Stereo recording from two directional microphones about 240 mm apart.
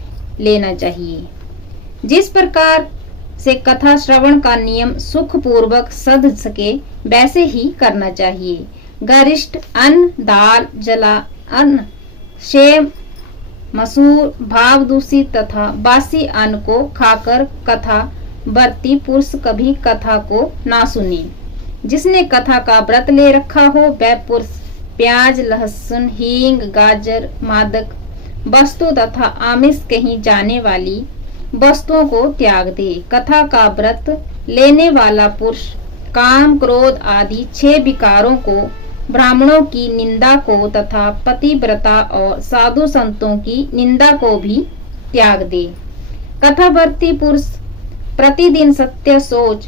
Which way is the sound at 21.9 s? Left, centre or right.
Left.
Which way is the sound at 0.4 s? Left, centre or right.
Left.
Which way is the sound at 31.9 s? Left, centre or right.
Left.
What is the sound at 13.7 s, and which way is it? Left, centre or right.
A woman's voice, left.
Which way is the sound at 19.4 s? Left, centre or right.
Left.